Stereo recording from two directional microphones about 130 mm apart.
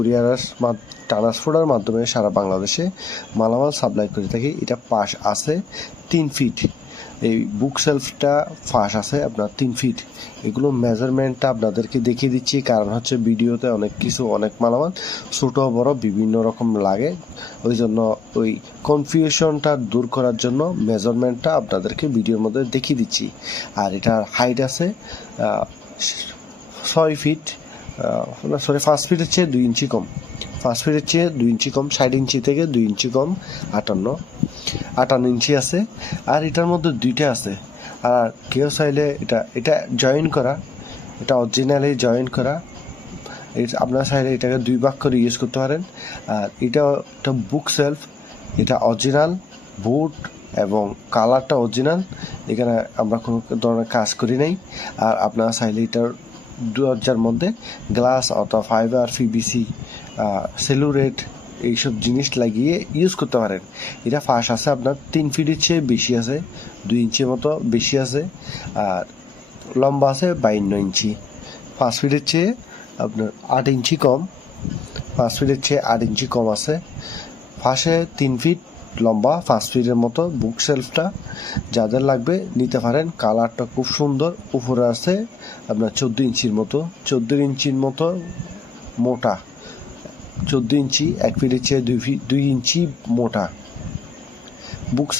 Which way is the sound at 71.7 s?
30° left (ahead or behind).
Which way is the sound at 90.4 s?
20° left (ahead or behind).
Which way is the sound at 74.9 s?
20° left (ahead or behind).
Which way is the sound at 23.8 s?
25° left (ahead or behind).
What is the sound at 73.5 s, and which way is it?
Speech, 65° left (ahead or behind).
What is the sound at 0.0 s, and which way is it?
Speech, 25° left (ahead or behind).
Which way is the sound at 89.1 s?
20° left (ahead or behind).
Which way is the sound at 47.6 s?
15° left (ahead or behind).